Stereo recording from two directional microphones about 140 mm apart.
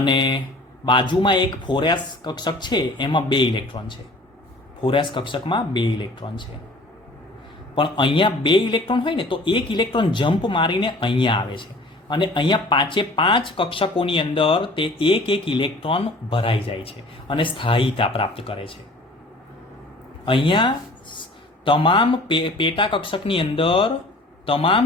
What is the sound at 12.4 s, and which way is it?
Speech, 35° left (ahead or behind).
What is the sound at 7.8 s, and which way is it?
Speech, 35° left (ahead or behind).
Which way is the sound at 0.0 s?
35° left (ahead or behind).